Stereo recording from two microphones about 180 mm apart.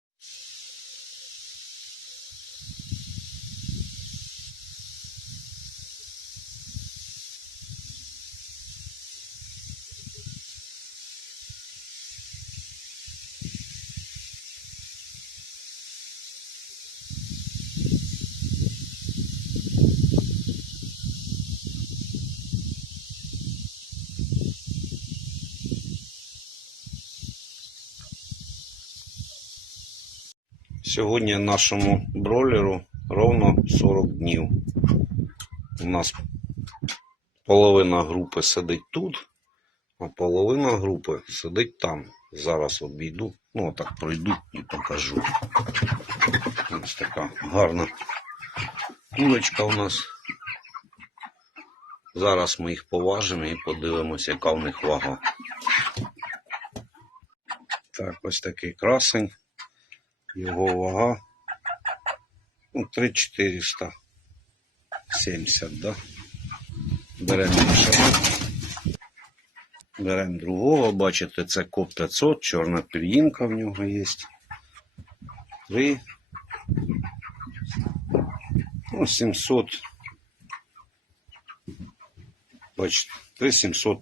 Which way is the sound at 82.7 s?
10° right (ahead or behind).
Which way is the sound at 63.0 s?
5° right (ahead or behind).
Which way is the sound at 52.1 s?
5° right (ahead or behind).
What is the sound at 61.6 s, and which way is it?
Chicken, 35° right (ahead or behind).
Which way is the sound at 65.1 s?
10° right (ahead or behind).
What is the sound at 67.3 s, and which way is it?
Speech, 5° right (ahead or behind).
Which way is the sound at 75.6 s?
5° right (ahead or behind).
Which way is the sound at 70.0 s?
Centre (ahead or behind).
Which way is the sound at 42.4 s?
5° right (ahead or behind).